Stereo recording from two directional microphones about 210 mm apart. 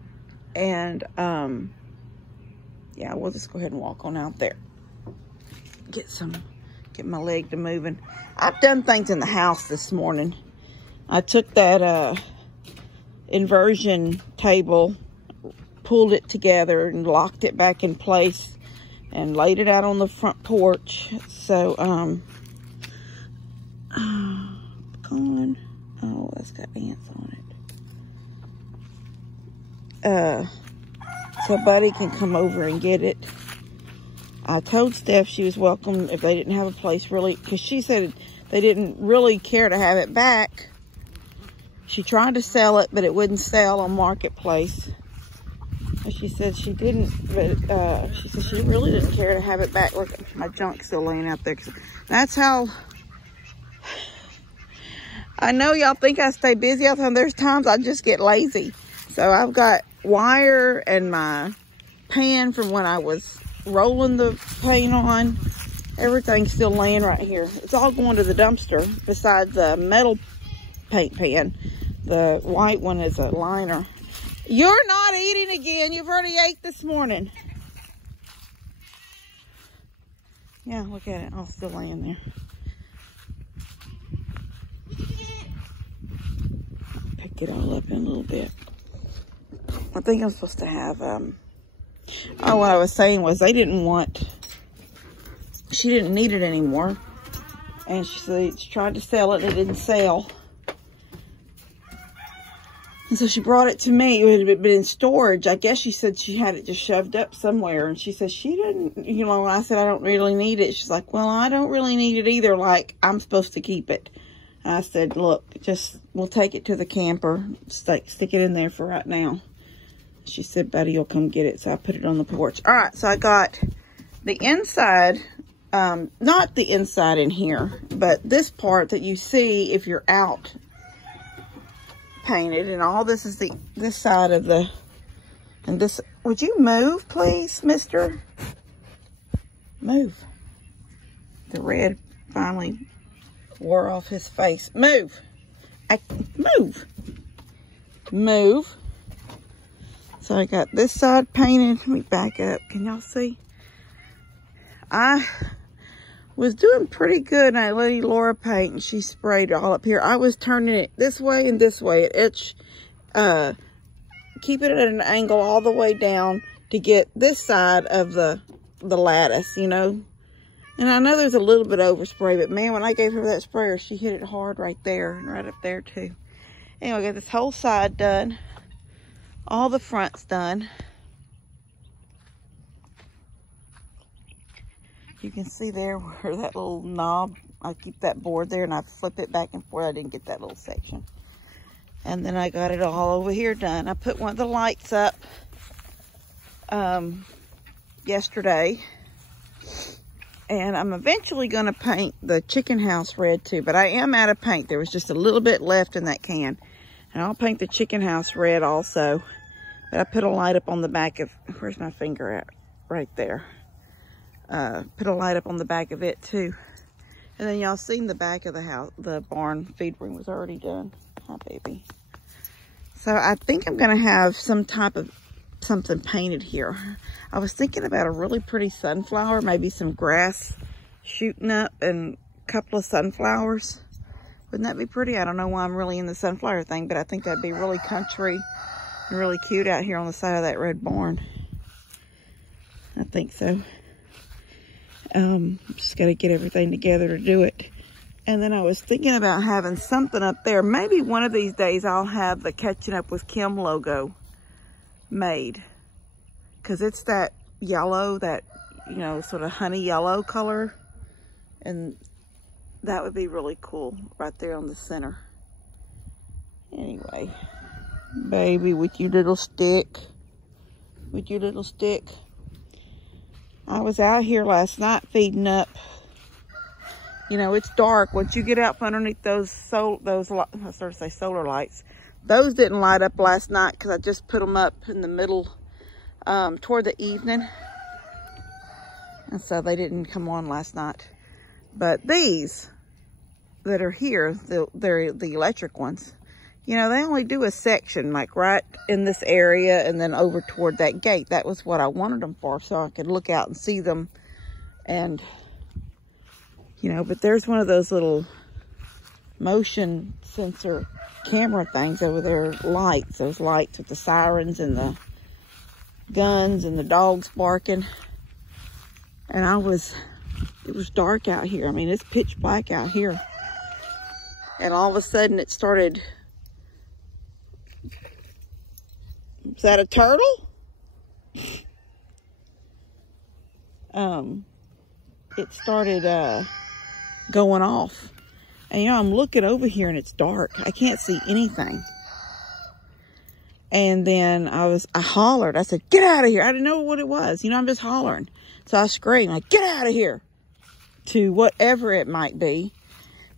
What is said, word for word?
And, um, yeah, we'll just go ahead and walk on out there. Get some, get my leg to moving. I've done things in the house this morning. I took that, uh, inversion table, pulled it together and locked it back in place and laid it out on the front porch. So, um, gone. Oh, that's got ants on it. Uh, so Buddy can come over and get it. I told Steph she was welcome if they didn't have a place really, because she said they didn't really care to have it back. She tried to sell it, but it wouldn't sell on Marketplace. And she said she didn't, but uh, she said she really didn't care to have it back. Look, my junk's still laying out there. That's how, I know y'all think I stay busy all the time. There's times I just get lazy. So I've got wire and my pan from when I was rolling the paint on. Everything's still laying right here. It's all going to the dumpster besides the metal paint pan. The white one is a liner. You're not eating again. You've already ate this morning. Yeah, look at it. All still laying there. Pick it all up in a little bit. I think I'm supposed to have, um, oh, what I was saying was they didn't want, she didn't need it anymore. And she, said she tried to sell it and it didn't sell. And so she brought it to me. It had been in storage. I guess she said she had it just shoved up somewhere. And she said she didn't, you know, when I said I don't really need it, she's like, well, I don't really need it either. Like, I'm supposed to keep it. And I said, look, just, we'll take it to the camper. Stick, stick it in there for right now. She said, Buddy, you'll come get it. So I put it on the porch. All right, so I got the inside, um, not the inside in here, but this part that you see if you're out painted, and all this is the this side of the, and this, would you move please, mister? Move. The red finally wore off his face. Move. I, move. Move. So I got this side painted. Let me back up. Can y'all see? I was doing pretty good, and I let Laura paint, and she sprayed all up here. I was turning it this way and this way. It itch, uh, keep it at an angle all the way down to get this side of the the lattice, you know. And I know there's a little bit of overspray, but man, when I gave her that sprayer, she hit it hard right there and right up there too. Anyway, I got this whole side done. All the fronts done. You can see there where that little knob, I keep that board there and I flip it back and forth. I didn't get that little section. And then I got it all over here done. I put one of the lights up um, yesterday. And I'm eventually going to paint the chicken house red too. But I am out of paint. There was just a little bit left in that can. And I'll paint the chicken house red also. But I put a light up on the back of, where's my finger at? Right there. Uh, put a light up on the back of it too. And then y'all seen the back of the house, the barn feed room was already done. Hi, baby. So I think I'm going to have some type of something painted here. I was thinking about a really pretty sunflower, maybe some grass shooting up and a couple of sunflowers. Wouldn't that be pretty? I don't know why I'm really in the sunflower thing, but I think that'd be really country and really cute out here on the side of that red barn. I think so. Um, just got to get everything together to do it. And then I was thinking about having something up there. Maybe one of these days I'll have the Catching Up with Kim logo made. Because it's that yellow, that, you know, sort of honey yellow color. And that would be really cool right there on the center. Anyway, baby, with your little stick. With your little stick. I was out here last night feeding up. You know, it's dark. Once you get out from underneath those sol those I started to say solar lights. Those didn't light up last night because I just put them up in the middle um, toward the evening. And so they didn't come on last night. But these that are here, the, they're the electric ones. You know, they only do a section, like right in this area and then over toward that gate. That was what I wanted them for, so I could look out and see them. And, you know, but there's one of those little motion sensor camera things over there, lights. Those lights with the sirens and the guns and the dogs barking. And I was, it was dark out here. I mean, it's pitch black out here. And all of a sudden it started... Is that a turtle? um, it started uh, going off. And, you know, I'm looking over here and it's dark. I can't see anything. And then I was, I hollered. I said, get out of here. I didn't know what it was. You know, I'm just hollering. So I screamed, like, get out of here. To whatever it might be.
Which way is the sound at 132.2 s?
20° left (ahead or behind).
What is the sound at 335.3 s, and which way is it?
Speech, 35° left (ahead or behind).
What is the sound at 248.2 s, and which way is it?
Speech, 40° left (ahead or behind).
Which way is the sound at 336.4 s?
20° right (ahead or behind).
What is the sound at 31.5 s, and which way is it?
Speech, 25° left (ahead or behind).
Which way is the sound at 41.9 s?
30° left (ahead or behind).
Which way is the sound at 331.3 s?
30° left (ahead or behind).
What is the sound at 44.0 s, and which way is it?
Speech, 30° left (ahead or behind).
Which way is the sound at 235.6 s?
15° left (ahead or behind).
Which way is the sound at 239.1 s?
10° left (ahead or behind).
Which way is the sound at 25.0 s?
35° left (ahead or behind).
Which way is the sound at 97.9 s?
30° left (ahead or behind).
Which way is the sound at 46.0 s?
30° left (ahead or behind).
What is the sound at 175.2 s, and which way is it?
Speech, 5° left (ahead or behind).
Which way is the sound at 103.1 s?
25° left (ahead or behind).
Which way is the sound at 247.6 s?
35° left (ahead or behind).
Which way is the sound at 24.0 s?
35° left (ahead or behind).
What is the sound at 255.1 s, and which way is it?
Speech, 10° left (ahead or behind).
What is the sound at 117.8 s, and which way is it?
Speech, 30° left (ahead or behind).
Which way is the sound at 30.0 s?
20° left (ahead or behind).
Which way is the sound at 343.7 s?
30° left (ahead or behind).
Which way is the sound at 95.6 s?
25° left (ahead or behind).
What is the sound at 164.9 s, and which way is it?
Speech, 25° left (ahead or behind).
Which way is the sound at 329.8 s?
35° left (ahead or behind).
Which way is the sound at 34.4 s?
30° left (ahead or behind).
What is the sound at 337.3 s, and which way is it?
Speech, 25° left (ahead or behind).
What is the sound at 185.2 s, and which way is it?
Speech, 15° left (ahead or behind).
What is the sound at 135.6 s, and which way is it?
A woman's voice, 20° left (ahead or behind).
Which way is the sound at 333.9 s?
35° left (ahead or behind).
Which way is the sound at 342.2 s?
30° right (ahead or behind).